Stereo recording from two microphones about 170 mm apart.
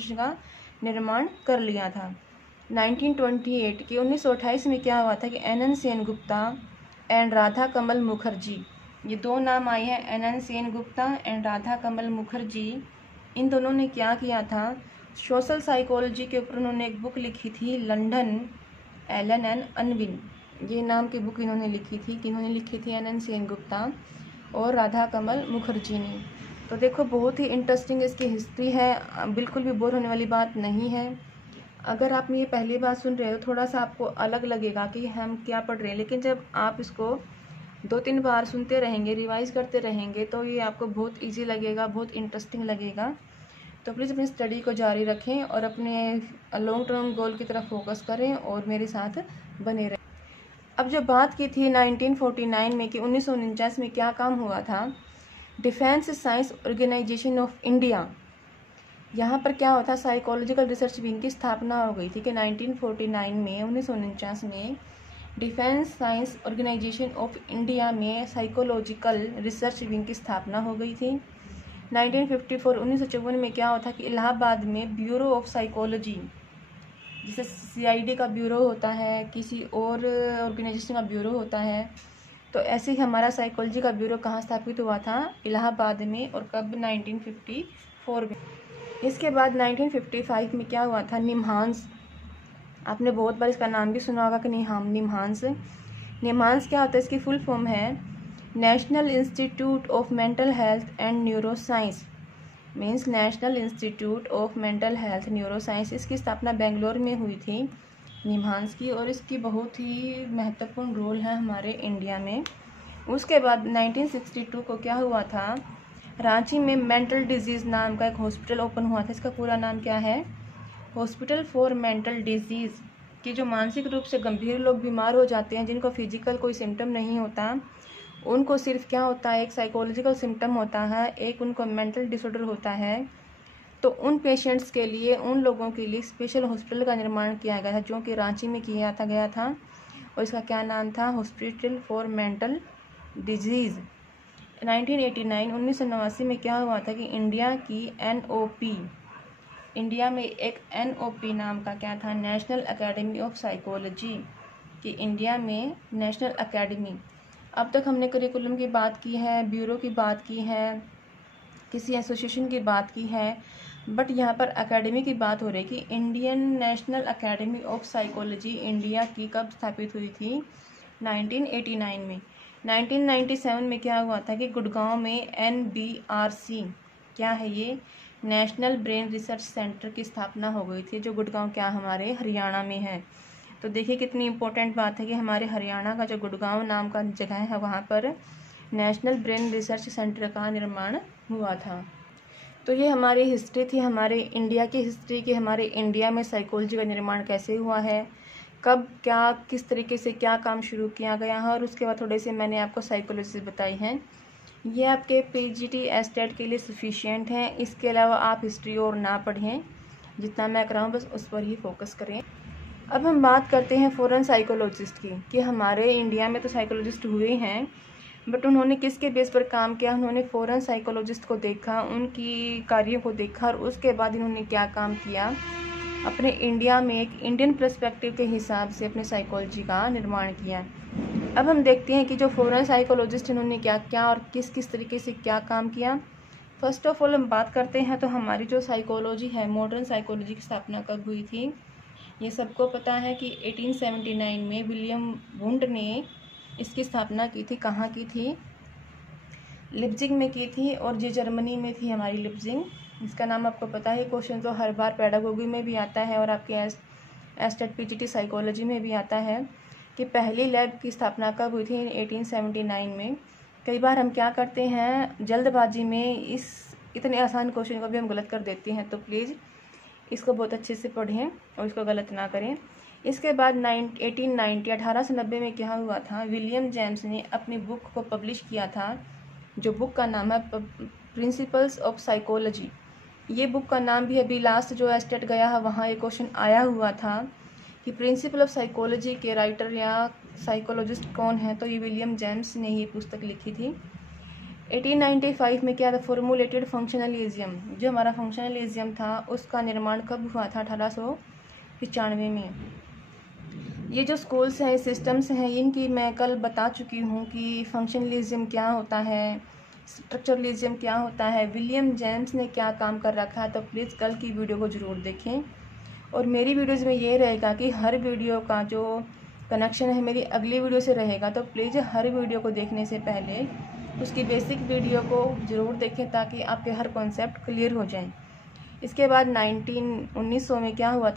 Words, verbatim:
का निर्माण कर लिया था। उन्नीस सौ अट्ठाईस के उन्नीस सौ अट्ठाईस में क्या हुआ था कि एन सेनगुप्ता एंड राधा कमल मुखर्जी, ये दो नाम आए हैं, एन सेनगुप्ता एंड राधा कमल मुखर्जी। इन दोनों ने क्या किया था, सोशल साइकोलॉजी के ऊपर उन्होंने एक बुक लिखी थी, लंदन एलन एंड अनविन, ये नाम की बुक इन्होंने लिखी थी। कि इन्होंने लिखी थी एन सेनगुप्ता और राधा कमल मुखर्जी ने। तो देखो बहुत ही इंटरेस्टिंग इसकी हिस्ट्री है, बिल्कुल भी बोर होने वाली बात नहीं है। अगर आप ये पहली बार सुन रहे हो थोड़ा सा आपको अलग लगेगा कि हम क्या पढ़ रहे हैं, लेकिन जब आप इसको दो तीन बार सुनते रहेंगे, रिवाइज करते रहेंगे, तो ये आपको बहुत इजी लगेगा, बहुत इंटरेस्टिंग लगेगा। तो प्लीज़ अपनी स्टडी को जारी रखें और अपने लॉन्ग टर्म गोल की तरफ फोकस करें और मेरे साथ बने रहें। अब जो बात की थी उन्नीस सौ उनचास में कि उन्नीस सौ उनचास में क्या काम हुआ था, defence science organisation of India, यहाँ पर क्या हुआ था, साइकोलॉजिकल रिसर्च विंग की स्थापना हो गई थी। कि उन्नीस सौ उनचास में उन्नीस सौ उनचास में defence science organisation of India में साइकोलॉजिकल रिसर्च विंग की स्थापना हो गई थी। उन्नीस सौ चौवन उन्नीस सौ चौवन में क्या हुआ था कि इलाहाबाद में ब्यूरो ऑफ साइकोलॉजी, जैसे सीआईडी का ब्यूरो होता है, किसी और ऑर्गेनाइजेशन का ब्यूरो होता है, तो ऐसे ही हमारा साइकोलॉजी का ब्यूरो कहाँ स्थापित हुआ था, इलाहाबाद में। और कब, उन्नीस सौ चौवन में। इसके बाद उन्नीस सौ पचपन में क्या हुआ था, निम्हांस, आपने बहुत बार इसका नाम भी सुना होगा कि निहाम निम्हांस। निम्हांस क्या होता है, इसकी फुल फॉर्म है national institute of mental health and neuro science, means national institute of mental health neuro science. इसकी स्थापना बेंगलोर में हुई थी निम्हांस की, और इसकी बहुत ही महत्वपूर्ण रोल है हमारे इंडिया में। उसके बाद उन्नीस सौ बासठ को क्या हुआ था, रांची में मेंटल डिजीज़ नाम का एक हॉस्पिटल ओपन हुआ था। इसका पूरा नाम क्या है, हॉस्पिटल फॉर मेंटल डिजीज़, कि जो मानसिक रूप से गंभीर लोग बीमार हो जाते हैं, जिनको फिजिकल कोई सिम्टम नहीं होता, उनको सिर्फ क्या होता है, एक साइकोलॉजिकल सिम्टम होता है, एक उनको मेंटल डिसऑर्डर होता है, तो उन पेशेंट्स के लिए, उन लोगों के लिए स्पेशल हॉस्पिटल का निर्माण किया गया था, जो कि रांची में किया था गया था। और इसका क्या नाम था, हॉस्पिटल फॉर मेंटल डिजीज़। उन्नीस सौ नवासी में क्या हुआ था कि इंडिया की एन ओ पी, इंडिया में एक एन ओ पी नाम का क्या था, नेशनल एकेडमी ऑफ साइकोलॉजी, कि इंडिया में नेशनल एकेडमी। अब तक हमने करिकुलम की बात की है, ब्यूरो की बात की है, किसी एसोसिएशन की बात की है, बट यहाँ पर एकेडमी की बात हो रही है कि Indian national academy of psychology India की कब स्थापित हुई थी, उन्नीस सौ नवासी में। उन्नीस सौ सत्तानवे में क्या हुआ था कि गुड़गांव में एन बी आर सी, क्या है ये, नेशनल ब्रेन रिसर्च सेंटर की स्थापना हो गई थी, जो गुड़गांव क्या हमारे हरियाणा में है। तो देखिए कितनी इम्पोर्टेंट बात है कि हमारे हरियाणा का जो गुड़गांव नाम का जगह है वहाँ पर नेशनल ब्रेन रिसर्च सेंटर का निर्माण हुआ था। तो ये हमारी हिस्ट्री थी, हमारे इंडिया की हिस्ट्री की, हमारे इंडिया में साइकोलॉजी का निर्माण कैसे हुआ है, कब क्या किस तरीके से क्या काम शुरू किया गया है, और उसके बाद थोड़े से मैंने आपको साइकोलॉजी बताई हैं। ये आपके पीजीटी एस्टेट के लिए सफिशिएंट हैं। इसके अलावा आप हिस्ट्री और ना पढ़ें, जितना मैं कराऊँ बस उस पर ही फोकस करें। अब हम बात करते हैं फॉरेन साइकोलॉजिस्ट की, कि हमारे इंडिया में तो साइकोलॉजिस्ट हुए हैं, बट उन्होंने किसके बेस पर काम किया। उन्होंने फॉरेन साइकोलॉजिस्ट को देखा, उनकी कार्यों को देखा, और उसके बाद इन्होंने क्या काम किया, अपने इंडिया में एक इंडियन पर्सपेक्टिव के हिसाब से अपने साइकोलॉजी का निर्माण किया। अब हम देखते हैं कि जो फॉरेन साइकोलॉजिस्ट इन्होंने क्या क्या और किस किस तरीके से क्या काम किया। फर्स्ट ऑफ ऑल हम बात करते हैं तो हमारी जो साइकोलॉजी है, मॉडर्न साइकोलॉजी की स्थापना कब हुई थी। ये सबको पता है कि अठारह सौ उन्यासी में विलियम वुंड ने इसकी स्थापना की थी। कहाँ की थी? लिप्जिग में की थी, और ये जर्मनी में थी हमारी लिप्जिग। इसका नाम आपको पता है, क्वेश्चन तो हर बार पेडागोगी में भी आता है और आपके एस्टेट पीजीटी साइकोलॉजी में भी आता है कि पहली लैब की स्थापना कब हुई थी, अठारह सौ उन्यासी में। कई बार हम क्या करते हैं, जल्दबाजी में इस इतने आसान क्वेश्चन को भी हम गलत कर देते हैं, तो प्लीज़ इसको बहुत अच्छे से पढ़ें और इसको गलत ना करें। इसके बाद नाइन एटीन नाइन्टी अठारह सौ नब्बे में क्या हुआ था, विलियम जेम्स ने अपनी बुक को पब्लिश किया था, जो बुक का नाम है प्रिंसिपल्स ऑफ साइकोलॉजी। ये बुक का नाम भी अभी लास्ट जो एस्टेट गया है वहाँ ये क्वेश्चन आया हुआ था कि प्रिंसिपल ऑफ साइकोलॉजी के राइटर या साइकोलॉजिस्ट कौन है, तो ये विलियम जेम्स ने ही पुस्तक लिखी थी। अठारह सौ पचानवे में क्या था, फॉर्मुलेटेड फंक्शनलिज्म, जो हमारा फंक्शनलिज्म था उसका निर्माण कब हुआ था, अठारह सौ पचानवे में। ये जो स्कूल्स हैं, सिस्टम्स हैं, इनकी मैं कल बता चुकी हूँ कि फंक्शनलिज्म क्या होता है, स्ट्रक्चरलिज्म क्या होता है, विलियम जेम्स ने क्या काम कर रखा है। तो प्लीज़ कल की वीडियो को ज़रूर देखें। और मेरी वीडियोस में ये रहेगा कि हर वीडियो का जो कनेक्शन है मेरी अगली वीडियो से रहेगा, तो प्लीज़ हर वीडियो को देखने से पहले उसकी बेसिक वीडियो को ज़रूर देखें ताकि आपके हर कॉन्सेप्ट क्लियर हो जाएं। इसके बाद नाइनटीन उन्नीस सौ में क्या हुआ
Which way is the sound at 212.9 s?
15° left (ahead or behind).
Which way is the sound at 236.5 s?
20° left (ahead or behind).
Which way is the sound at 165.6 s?
20° left (ahead or behind).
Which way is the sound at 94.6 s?
15° left (ahead or behind).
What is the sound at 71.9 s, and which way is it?
A woman's voice, 15° left (ahead or behind).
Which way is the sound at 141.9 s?
15° left (ahead or behind).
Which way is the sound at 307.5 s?
15° left (ahead or behind).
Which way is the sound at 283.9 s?
20° left (ahead or behind).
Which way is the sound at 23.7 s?
25° left (ahead or behind).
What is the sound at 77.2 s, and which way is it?
A woman's voice, 10° left (ahead or behind).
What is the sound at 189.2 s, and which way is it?
A woman's voice, 20° left (ahead or behind).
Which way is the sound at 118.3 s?
15° left (ahead or behind).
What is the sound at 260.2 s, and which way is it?
A woman's voice, 20° left (ahead or behind).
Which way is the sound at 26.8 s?
15° left (ahead or behind).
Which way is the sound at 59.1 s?
20° left (ahead or behind).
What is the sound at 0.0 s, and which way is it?
A woman's voice, 20° left (ahead or behind).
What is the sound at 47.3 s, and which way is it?
A woman's voice, 20° left (ahead or behind).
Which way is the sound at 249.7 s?
15° left (ahead or behind).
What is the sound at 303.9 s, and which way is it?
A woman's voice, 20° left (ahead or behind).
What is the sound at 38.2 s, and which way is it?
A woman's voice, 20° left (ahead or behind).